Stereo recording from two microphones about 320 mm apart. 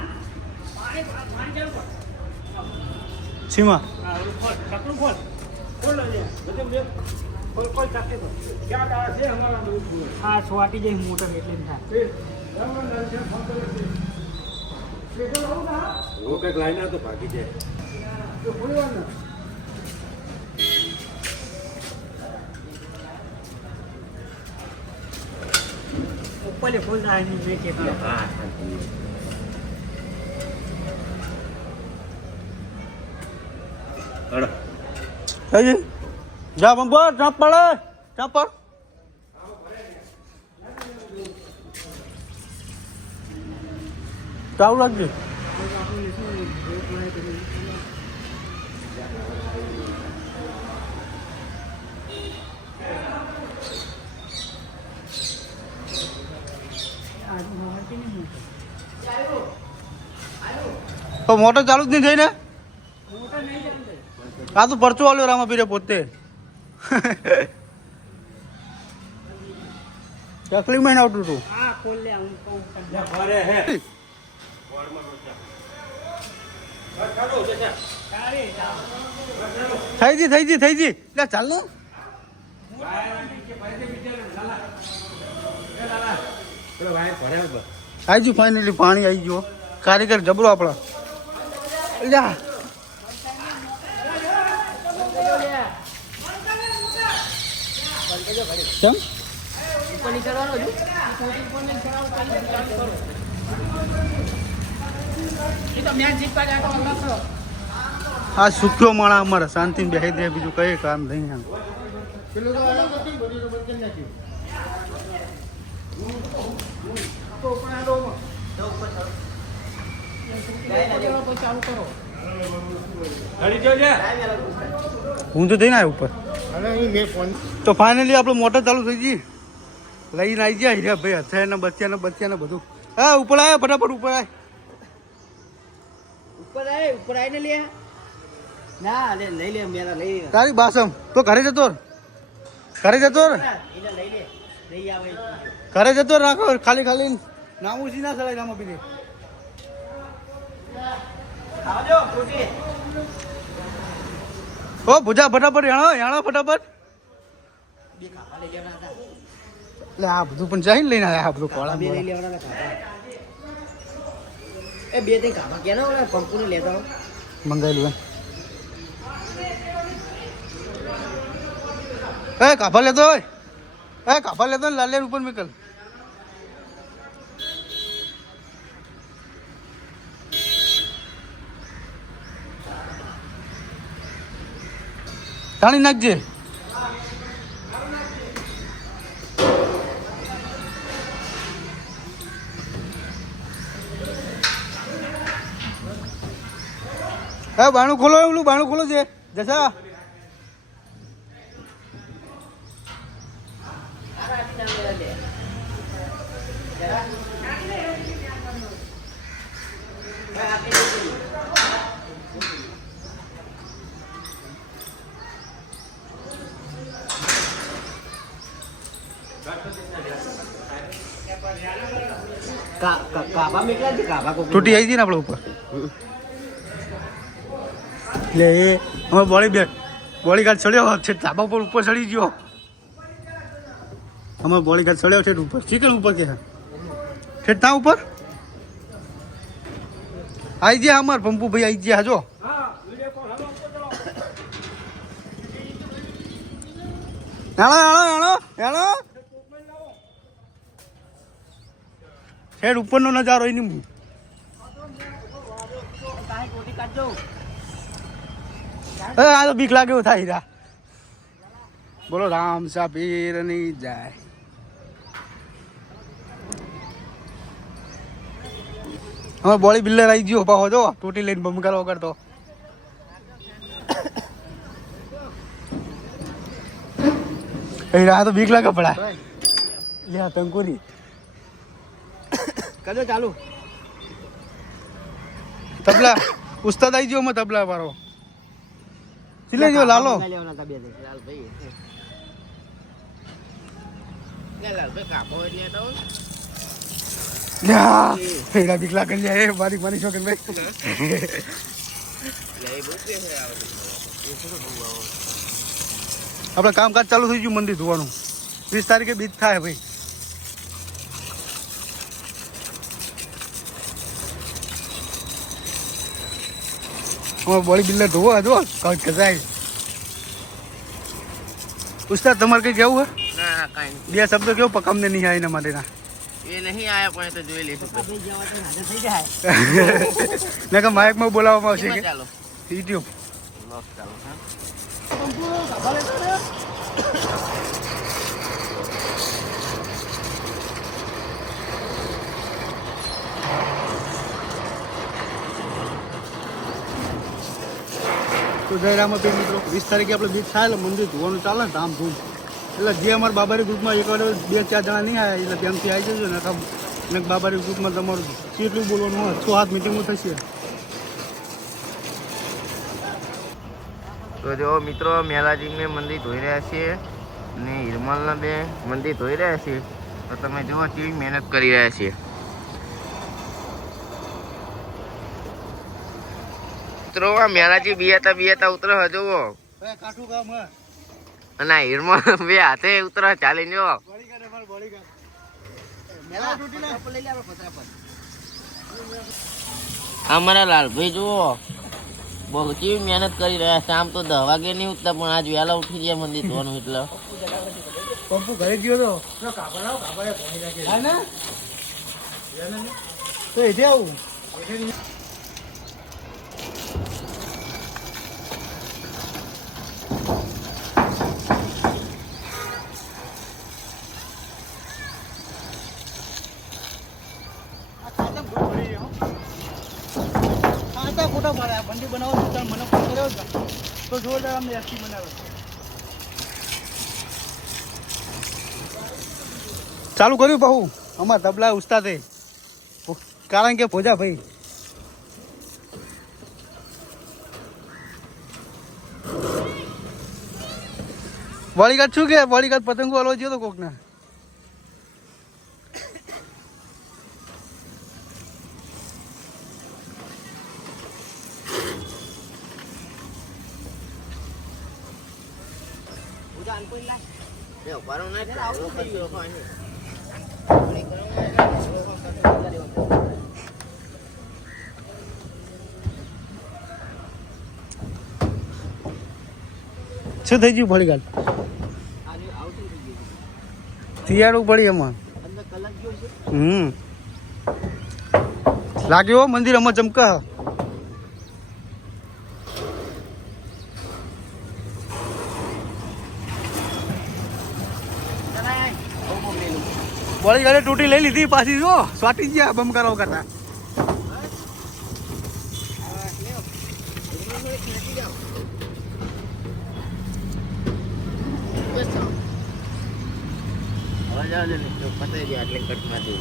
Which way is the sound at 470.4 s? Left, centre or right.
Centre.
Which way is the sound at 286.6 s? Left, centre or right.
Centre.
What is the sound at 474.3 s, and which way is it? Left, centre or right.
Speech, centre.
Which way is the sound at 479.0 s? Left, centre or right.
Centre.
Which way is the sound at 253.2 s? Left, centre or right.
Centre.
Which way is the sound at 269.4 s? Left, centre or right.
Centre.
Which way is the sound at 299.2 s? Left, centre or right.
Centre.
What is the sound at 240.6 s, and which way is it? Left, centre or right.
A man's voice, centre.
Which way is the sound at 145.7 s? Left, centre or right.
Centre.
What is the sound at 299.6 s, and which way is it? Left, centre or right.
Speech, centre.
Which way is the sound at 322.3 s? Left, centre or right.
Centre.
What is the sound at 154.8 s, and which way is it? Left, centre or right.
Speech, centre.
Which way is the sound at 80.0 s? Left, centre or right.
Centre.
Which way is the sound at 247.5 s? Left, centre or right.
Centre.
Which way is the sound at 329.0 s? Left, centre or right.
Centre.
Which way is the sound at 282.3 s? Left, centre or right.
Centre.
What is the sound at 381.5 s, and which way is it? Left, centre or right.
Speech, centre.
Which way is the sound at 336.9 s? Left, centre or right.
Right.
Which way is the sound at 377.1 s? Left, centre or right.
Centre.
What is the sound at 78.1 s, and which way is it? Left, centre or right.
Speech, left.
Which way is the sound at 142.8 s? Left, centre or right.
Centre.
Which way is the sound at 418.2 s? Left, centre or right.
Centre.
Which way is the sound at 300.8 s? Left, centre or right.
Centre.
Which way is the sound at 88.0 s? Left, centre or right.
Centre.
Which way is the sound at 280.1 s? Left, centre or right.
Centre.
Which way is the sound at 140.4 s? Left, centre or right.
Centre.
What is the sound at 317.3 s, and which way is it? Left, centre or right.
Speech, centre.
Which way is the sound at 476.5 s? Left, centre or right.
Centre.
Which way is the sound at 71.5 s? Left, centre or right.
Left.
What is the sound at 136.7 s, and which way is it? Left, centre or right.
Speech, left.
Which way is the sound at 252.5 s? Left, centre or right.
Centre.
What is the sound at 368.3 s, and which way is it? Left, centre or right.
Speech, centre.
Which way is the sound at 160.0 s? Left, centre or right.
Centre.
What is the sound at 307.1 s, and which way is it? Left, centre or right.
Speech, centre.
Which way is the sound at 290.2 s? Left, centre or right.
Centre.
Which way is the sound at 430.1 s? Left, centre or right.
Centre.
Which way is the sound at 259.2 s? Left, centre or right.
Centre.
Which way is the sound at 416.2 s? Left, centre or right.
Centre.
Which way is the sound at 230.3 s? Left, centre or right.
Centre.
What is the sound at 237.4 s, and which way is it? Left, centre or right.
A man's voice, centre.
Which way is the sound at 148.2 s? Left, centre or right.
Centre.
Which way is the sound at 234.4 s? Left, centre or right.
Centre.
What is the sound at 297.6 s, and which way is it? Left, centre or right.
Speech, centre.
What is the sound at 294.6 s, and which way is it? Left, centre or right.
Speech, right.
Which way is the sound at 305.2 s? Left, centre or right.
Centre.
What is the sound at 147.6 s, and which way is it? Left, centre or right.
A man's voice, centre.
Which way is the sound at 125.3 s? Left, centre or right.
Centre.